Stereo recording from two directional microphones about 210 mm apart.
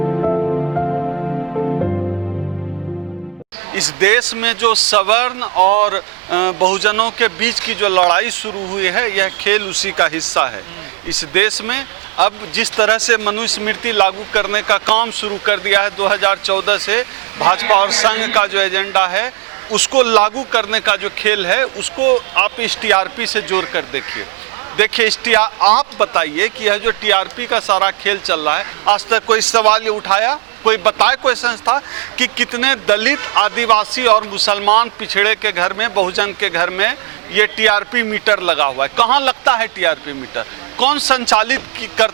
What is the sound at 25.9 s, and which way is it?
Speech, 15° right (ahead or behind).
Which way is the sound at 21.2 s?
15° right (ahead or behind).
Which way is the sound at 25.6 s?
30° right (ahead or behind).